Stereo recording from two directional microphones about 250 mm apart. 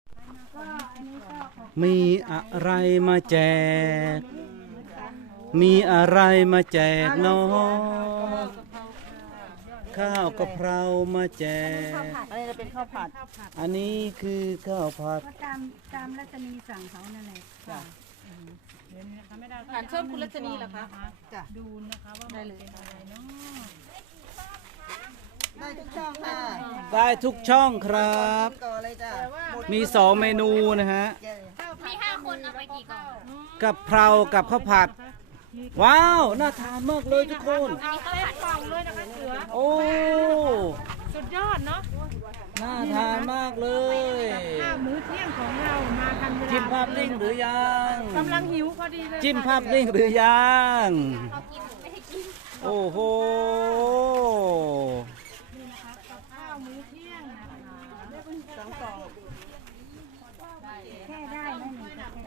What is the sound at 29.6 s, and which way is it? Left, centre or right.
Speech, right.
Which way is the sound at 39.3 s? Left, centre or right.
Right.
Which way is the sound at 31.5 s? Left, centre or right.
Right.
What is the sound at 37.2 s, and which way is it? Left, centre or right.
Speech, right.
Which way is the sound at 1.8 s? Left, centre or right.
Right.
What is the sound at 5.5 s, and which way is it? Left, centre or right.
Music, right.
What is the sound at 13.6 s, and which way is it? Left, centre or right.
Speech, centre.